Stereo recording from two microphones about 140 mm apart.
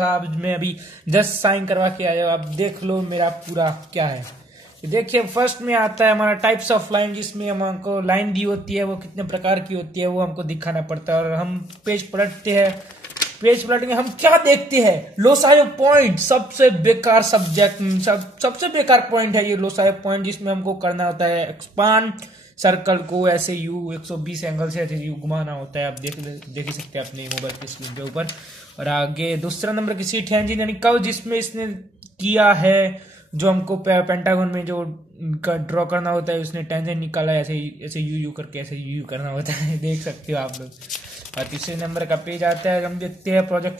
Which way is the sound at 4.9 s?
15° right (ahead or behind).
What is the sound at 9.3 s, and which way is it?
Speech, 40° right (ahead or behind).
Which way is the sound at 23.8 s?
Centre (ahead or behind).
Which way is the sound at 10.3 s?
10° right (ahead or behind).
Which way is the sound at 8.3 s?
Centre (ahead or behind).